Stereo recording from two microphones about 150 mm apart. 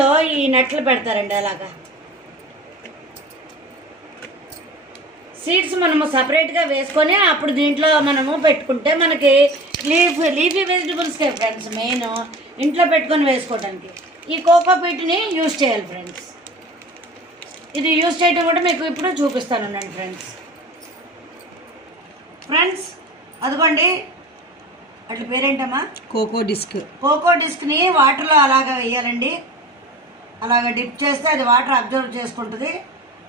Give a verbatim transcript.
ఈ నట్లు పెడతారండి అలాగా. సీడ్స్ మనము సపరేట్గా వేసుకొని అప్పుడు దీంట్లో మనము పెట్టుకుంటే మనకి లీఫ్ లీఫీ వెజిటబుల్స్కే ఫ్రెండ్స్ మెయిన్ ఇంట్లో పెట్టుకొని వేసుకోవడానికి ఈ కోకోపీట్ని యూజ్ చేయాలి ఫ్రెండ్స్. ఇది యూజ్ చేయడం కూడా మీకు ఇప్పుడు చూపిస్తాను ఉండండి ఫ్రెండ్స్. ఫ్రెండ్స్ అదిగోండి అట్లా పేరేంటమ్మా కోకో డిస్క్. కోకో డిస్క్ని వాటర్లో అలాగా వేయాలండి. అలాగ డిప్ చేస్తే అది వాటర్ అబ్జర్వ్ చేసుకుంటుంది.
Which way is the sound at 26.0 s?
90° left.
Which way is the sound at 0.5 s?
45° right (ahead or behind).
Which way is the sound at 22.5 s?
30° right (ahead or behind).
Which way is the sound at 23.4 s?
20° right (ahead or behind).